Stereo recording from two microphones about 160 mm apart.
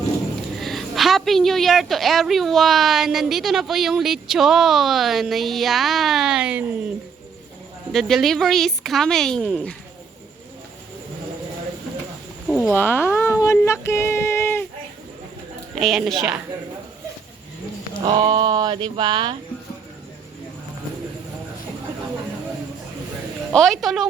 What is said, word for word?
Happy New Year to everyone! Nandito na po yung lechon. Ayan. The delivery is coming. Wow, ang laki. Ayan na siya. Oh, di ba? Oy, tulong.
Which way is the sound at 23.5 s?
Centre (ahead or behind).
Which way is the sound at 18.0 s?
30° right (ahead or behind).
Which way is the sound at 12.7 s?
15° left (ahead or behind).